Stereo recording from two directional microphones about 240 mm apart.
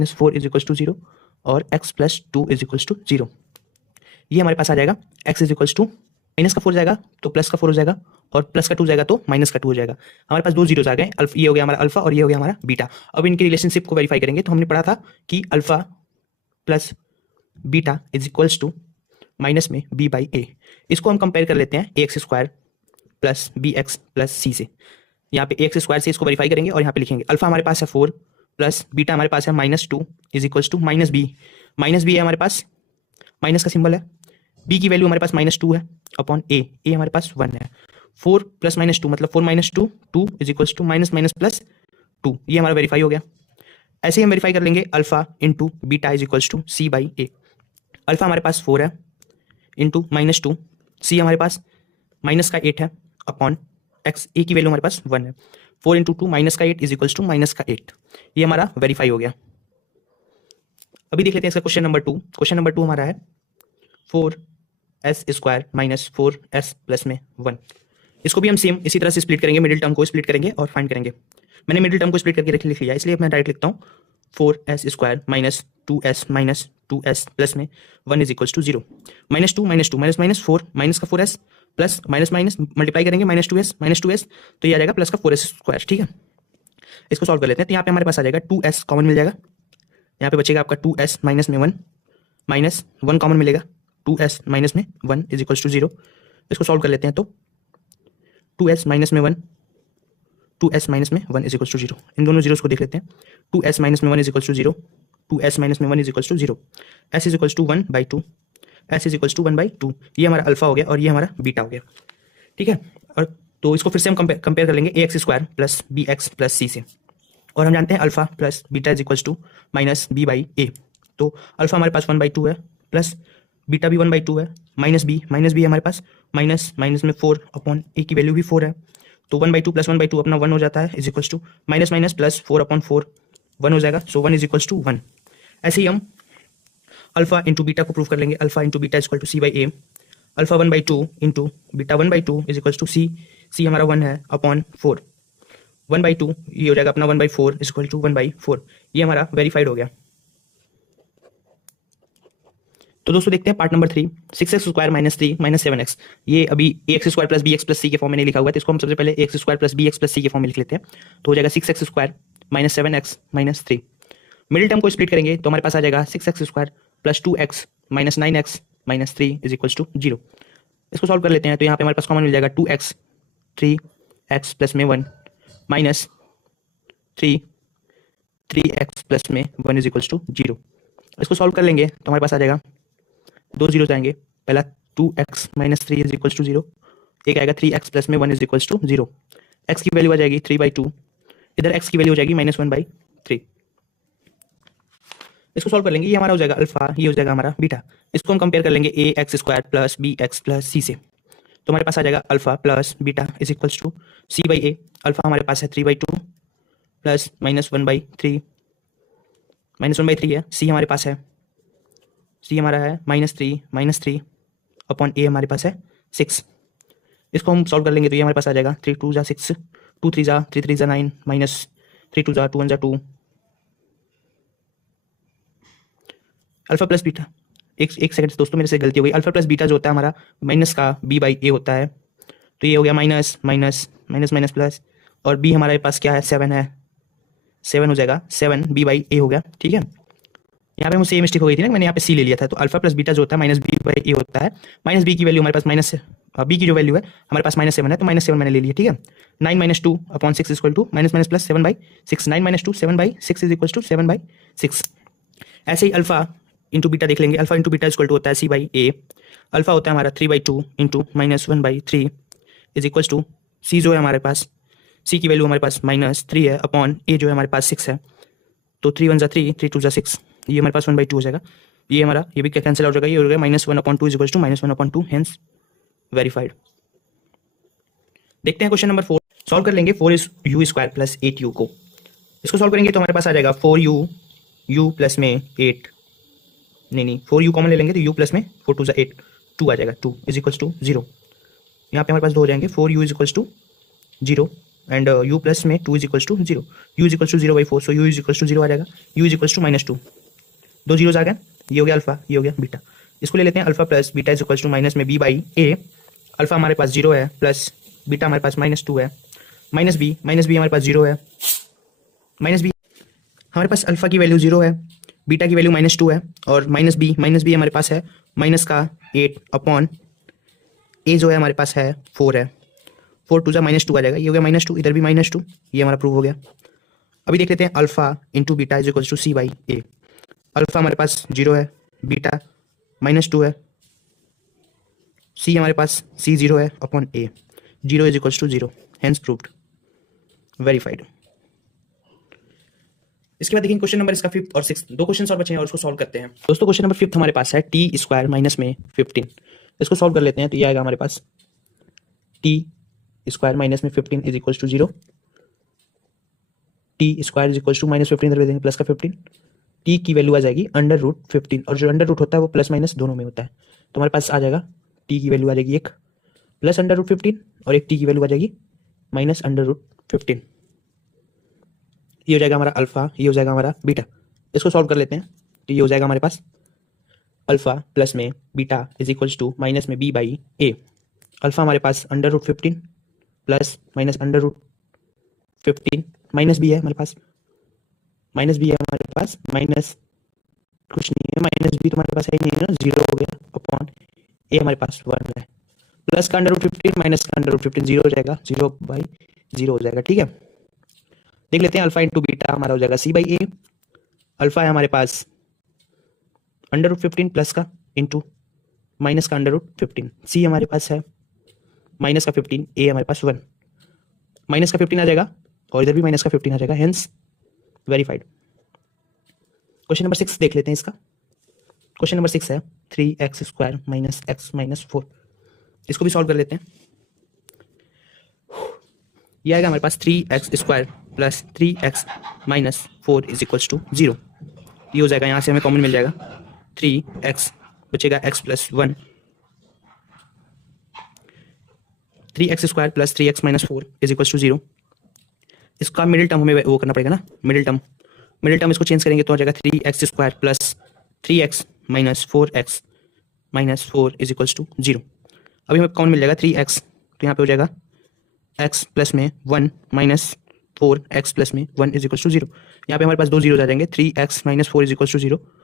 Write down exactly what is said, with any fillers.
Minus four is equals to zero और x plus two is equals to zero. ये हमारे पास आ जाएगा x is equals to minus का four जाएगा तो प्लस का फोर हो जाएगा और प्लस का टू जाएगा तो माइनस का टू हो जाएगा। हमारे पास दो जीरोस आ गए, अल्फा ये हो गया हमारा अल्फा और ये हो गया हमारा बीटा। अब इनकी रिलेशनशिप को वेरीफाई करेंगे तो हमने पढ़ा था कि alpha plus beta is equals to minus में बी बाई ए। इसको हम कंपेयर कर लेते हैं ए x square plus B x plus सी से। यहाँ पे ए एक्स स्क्वायर से इसको वेरीफाई करेंगे और यहाँ पे लिखेंगे अल्फा हमारे पास है फोर प्लस बीटा हमारे पास है minus two is equals to minus B. Minus B है हमारे पास, माइनस का सिंबल है, बी की वैल्यू हमारे पास माइनस टू है अपॉन ए, ए हमारे पास वन है। फोर प्लस माइनस टू मतलब four minus two, two is equals to minus minus plus two. ये हमारा वेरीफाई हो गया। ऐसे ही हम वेरीफाई कर लेंगे alpha into beta is equals to C by A. Alpha हमारे पास फोर है इंटू माइनस टू, सी हमारे पास माइनस का एट है अपॉन एक्स, ए की वैल्यू हमारे पास वन है। फोर इंटू टू माइनस का eight is equals to minus का एट। ये हमारा वेरीफाई हो गया। अभी देख लेते हैं इसका question number two. Question number two हमारा है four S square minus four S plus में वन। इसको भी हम सेम इसी तरह से स्प्लिट करेंगे, मिडिल टर्म को स्प्लिट करेंगे और फाइंड करेंगे। मैंने मिडिल टर्म को स्प्लिट करके रख लिख लिया, इसलिए मैं डायरेक्ट लिखता हूँ four S square minus two S minus two S plus में one is equals to zero. Minus two minus two minus minus four, minus का four S plus minus minus multiply करेंगे minus two S minus two S तो ये आ जाएगा plus का four S square. ठीक है, इसको सॉल्व कर लेते हैं। तो यहाँ पे हमारे पास आ जाएगा टू एस कॉमन मिल जाएगा, यहाँ पे बचेगा आपका टू एस माइनस में वन, माइनस वन कॉमन मिलेगा, टू एस माइनस में one is equals to zero. इसको सॉल्व कर लेते हैं तो टू एस माइनस में वन, टू एस माइनस में one is equals to zero. इन दोनों जीरोस को देख लेते हैं। टू एस माइनस में one is equals to zero, to S minus में one is equals to zero. S is equals to one by two, S is equals to one by two. ये हमारा alpha हो गया और ये हमारा beta हो गया। ठीक है, और तो इसको फिर से हम कंपेयर कर लेंगे ए x square plus B x plus सी से। और हम जानते हैं alpha plus beta is equals to minus B by ए। तो अल्फा हमारे पास वन बाई टू है प्लस बीटा भी वन बाई टू है, माइनस बी, माइनस बी हमारे पास माइनस माइनस में फोर अपॉन ए की वैल्यू भी फोर है तो one by two plus one by two अपना वन हो जाता है is equals to minus minus plus four upon four one हो जाएगा। So one is equals to one. ऐसे ही हम अल्फा इंटू बीटा को प्रूव कर लेंगे। Alpha into beta is equal to C by A. Alpha one by two into beta one by two is equals to सी, सी हमारा one है upon four, one by two ये हो जाएगा अपना one by four is equal to one by four. ये हमारा verified हो गया। तो दोस्तों देखते हैं part number three, six x square minus three minus seven x. ये अभी ए x square plus B x plus सी के फॉर्म में नहीं लिखा हुआ है, तो इसको हम सबसे पहले ए x square plus B x plus सी के फॉर्म में लिख लेते हैं। तो हो जाएगा six x square minus seven x minus three. Middle term को स्प्लिट करेंगे तो हमारे पास आ जाएगा six x square plus two x minus nine x minus three is equals to zero. इसको सॉल्व कर लेते हैं तो यहाँ पे हमारे पास कॉमन मिल जाएगा to x, three x plus में one minus three, three x plus में one is equals to zero. इसको सॉल्व कर लेंगे तो हमारे पास आ जाएगा दो जीरो जाएंगे, पहला to x minus three is equals to zero, एक आएगा थ्री एक्स प्लस में one is equals to zero. X की वैल्यू आ जाएगी थ्री बाई टू, इधर एक्स की वैल्यू हो जाएगी माइनस वन बाई थ्री। इसको सॉल्व कर लेंगे, ये हमारा हो जाएगा अल्फा, ये हो जाएगा हमारा बीटा। इसको हम कंपेयर कर लेंगे ए x square plus B x plus सी से। तो हमारे पास आ जाएगा alpha plus beta is equals to C by A. Alpha हमारे पास है three by two plus minus one by three, minus one by three है। सी हमारे पास है, सी हमारा है minus three minus three upon ए हमारे पास है सिक्स। इसको हम सॉल्व कर लेंगे तो ये हमारे पास आ जाएगा थ्री टू जा सिक्स, टू थ्री जा थ्री थ्री जा नाइन माइनस थ्री टू जा टू वन जा टू। अल्फा प्लस बीटा, एक एक सेकंड दोस्तों मेरे से गलती हो गई। अल्फा प्लस बीटा जो होता है हमारा माइनस का बी बाई ए होता है, तो ये हो गया minus minus minus minus plus, और बी हमारे पास क्या है सेवन है सेवन हो जाएगा, सेवन बी बाई ए हो गया, ठीक है। यहाँ पे मुझसे ये मिस्टेक हो गई थी ना, मैंने यहाँ पे सी ले लिया था, तो अल्फा प्लस बीटा जो होता है माइनस बी बाई ए होता है। माइनस बी की वैल्यू हमारे पास माइनस बी की जो वैल्यू है हमारे पास माइनस सेवन है, तो माइनस सेवन मैंने ले लिया, ठीक है। Nine minus two upon six equal to minus minus plus seven by six, nine minus two seven by six is equal to seven by six. ऐसे ही अल्फा इंटू बीटा देख लेंगे, alpha into beta equal to होता है सी by A, alpha होता है हमारा three by two into minus one by three is equal to सी जो है हमारे पास, सी की वैल्यू हमारे पास माइनस थ्री है अपॉन ए जो है हमारे पास सिक्स है, तो थ्री वन जा थ्री, थ्री टू जा सिक्स, ये हमारे पास वन बाई टू हो जाएगा, ये हमारा ये भी क्या कैंसिल हो जाएगा, ये हो गया minus one upon two is equal to minus one upon two, hence verified. देखते हैं क्वेश्चन नंबर फोर, सॉल्व कर लेंगे four is you square plus eight you को। इसको सॉल्व करेंगे तो हमारे पास आ जाएगा फोर यू यू प्लस में एट, नहीं नहीं फोर यू कॉमन ले लेंगे तो यू प्लस में फोर टू जा एट, टू आ जाएगा, two is equals to zero. यहाँ पे हमारे पास दो हो जाएंगे, four you is equals to zero and you plus में two is equals to zero, you is equals to zero by four, so you is equals to zero आ जाएगा, you is equals to minus two, दो zeros आ गए, ये हो गया alpha, ये हो गया बीटा। इसको ले लेते हैं, alpha plus beta is equals to minus में बी बाई ए, अल्फा हमारे पास जीरो है प्लस बीटा हमारे पास माइनस टू है, माइनस बी, माइनस बी हमारे पास जीरो है, माइनस बी हमारे पास अल्फा की वैल्यू जीरो है, बीटा की वैल्यू माइनस टू है, और माइनस बी, माइनस बी हमारे पास है माइनस का एट अपॉन ए जो है हमारे पास है फोर है, फोर टू जा माइनस टू आ जाएगा, ये हो गया माइनस टू, इधर भी माइनस टू, ये हमारा प्रूव हो गया। अभी देख लेते हैं alpha into beta is equals to C by A, alpha हमारे पास जीरो है, बीटा माइनस टू है, सी हमारे पास सी जीरो है upon A, zero is equals to zero, hence proved, verified. इसके बाद देखिए क्वेश्चन नंबर इसका फिफ्थ और सिक्स, दो क्वेश्चन और बचे हैं और उसको सॉल्व करते हैं। दोस्तों क्वेश्चन नंबर फिफ्थ हमारे पास है टी स्क्वायर माइनस में फिफ्टीन, इसको सॉल्व कर लेते हैं, तो ये आएगा हमारे पास टी स्क्वायर माइनस में fifteen is equals to zero, T square is equals to minus fifteen इधर देंगे प्लस का फिफ्टीन, टी की वैल्यू आ जाएगी अंडर रूट फिफ्टीन, और जो अंडर रूट होता है वो प्लस माइनस दोनों में होता है, तो हमारे पास आ जाएगा टी की वैल्यू आ जाएगी एक प्लस अंडर रूट फिफ्टीन और एक टी की वैल्यू आ जाएगी माइनस अंडर रूट फिफ्टीन, ये हो जाएगा हमारा अल्फा, ये हो जाएगा हमारा बीटा। इसको सॉल्व कर लेते हैं, तो ये हो जाएगा हमारे पास अल्फा प्लस में beta is equals to minus में बी बाई ए, अल्फा हमारे पास under root fifteen plus minus under root fifteen, minus B है हमारे पास, माइनस बी है हमारे पास, माइनस कुछ नहीं है, माइनस बी तुम्हारे पास है नहीं है ना, जीरो हो गया अपॉन ए हमारे पास वन है, प्लस का अंडर रूट फिफ्टीन माइनस का अंडर रूट फिफ्टीन जीरो हो जाएगा, जीरो बाई जीरो हो जाएगा, ठीक है। देख लेते हैं अल्फा इंटू बीटा हमारा हो जाएगा सी बाई ए, अल्फा है हमारे पास अंडर रूट फिफ्टीन प्लस का इंटू माइनस का अंडर रूट फिफ्टीन, सी हमारे पास है माइनस का फिफ्टीन, ए हमारे पास वन, माइनस का फिफ्टीन आ जाएगा और इधर भी माइनस का फिफ्टीन आ जाएगा, hence verified. Question number six देख लेते हैं इसका, क्वेश्चन नंबर सिक्स है three x square minus x minus four, इसको भी सॉल्व कर लेते हैं। यह आएगा हमारे पास three x square plus three x minus four is equals to zero, ये हो जाएगा, यहाँ से हमें कॉमन मिल जाएगा, थ्री एक्स बचेगा x plus one, three x square plus three x minus four is equals to zero, इसका मिडिल टर्म हमें वो करना पड़ेगा ना, मिडिल टर्म, मिडिल टर्म इसको चेंज करेंगे तो आ जाएगा three x square plus three x minus four x minus four is equals to zero. अभी हमें कौन मिल जाएगा थ्री एक्स, तो यहाँ पे हो जाएगा एक्स प्लस में one minus four x plus में one is equals to zero, यहाँ पे हमारे पास दो जीरो आ जाएंगे, three x minus four is equals to zero,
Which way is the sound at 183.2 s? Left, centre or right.
Left.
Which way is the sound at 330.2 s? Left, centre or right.
Left.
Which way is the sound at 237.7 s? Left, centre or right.
Left.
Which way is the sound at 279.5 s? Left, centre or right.
Left.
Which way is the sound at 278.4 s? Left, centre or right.
Left.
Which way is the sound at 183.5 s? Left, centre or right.
Left.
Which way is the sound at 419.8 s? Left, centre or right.
Left.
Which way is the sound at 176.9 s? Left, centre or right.
Left.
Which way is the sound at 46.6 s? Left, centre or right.
Left.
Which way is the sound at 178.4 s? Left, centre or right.
Left.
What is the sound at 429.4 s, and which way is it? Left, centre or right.
Speech, left.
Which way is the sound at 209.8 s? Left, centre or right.
Left.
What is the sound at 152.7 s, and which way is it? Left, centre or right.
Speech, left.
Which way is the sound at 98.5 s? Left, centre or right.
Left.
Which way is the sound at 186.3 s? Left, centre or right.
Left.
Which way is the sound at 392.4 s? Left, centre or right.
Centre.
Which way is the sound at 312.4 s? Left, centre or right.
Left.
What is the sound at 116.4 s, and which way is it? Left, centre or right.
Speech, left.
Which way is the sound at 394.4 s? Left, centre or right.
Left.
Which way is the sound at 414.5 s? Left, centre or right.
Left.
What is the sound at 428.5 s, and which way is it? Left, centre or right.
Breathing, left.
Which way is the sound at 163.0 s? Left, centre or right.
Left.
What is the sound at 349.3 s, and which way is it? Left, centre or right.
Speech, left.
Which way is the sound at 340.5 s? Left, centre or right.
Left.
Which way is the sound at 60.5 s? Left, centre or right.
Left.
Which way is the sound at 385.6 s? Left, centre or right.
Left.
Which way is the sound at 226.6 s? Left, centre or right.
Left.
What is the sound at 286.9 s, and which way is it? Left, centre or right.
Speech, left.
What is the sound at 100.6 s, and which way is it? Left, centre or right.
Speech, left.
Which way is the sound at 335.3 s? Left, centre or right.
Left.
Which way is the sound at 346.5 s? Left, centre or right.
Left.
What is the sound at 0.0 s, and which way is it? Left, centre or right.
Speech, left.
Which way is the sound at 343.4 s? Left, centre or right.
Left.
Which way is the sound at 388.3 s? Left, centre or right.
Left.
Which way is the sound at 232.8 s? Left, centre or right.
Left.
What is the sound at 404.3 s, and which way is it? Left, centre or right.
Speech, left.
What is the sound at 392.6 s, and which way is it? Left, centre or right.
Speech, left.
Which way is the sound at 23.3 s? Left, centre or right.
Left.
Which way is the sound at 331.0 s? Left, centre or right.
Left.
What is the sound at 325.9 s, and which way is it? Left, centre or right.
Speech, left.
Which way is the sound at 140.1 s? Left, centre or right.
Left.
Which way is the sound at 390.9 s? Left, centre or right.
Left.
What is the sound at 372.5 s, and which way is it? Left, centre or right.
Speech, left.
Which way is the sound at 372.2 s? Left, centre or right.
Left.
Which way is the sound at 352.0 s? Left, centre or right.
Left.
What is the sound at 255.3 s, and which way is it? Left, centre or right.
Speech, left.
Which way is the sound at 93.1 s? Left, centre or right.
Left.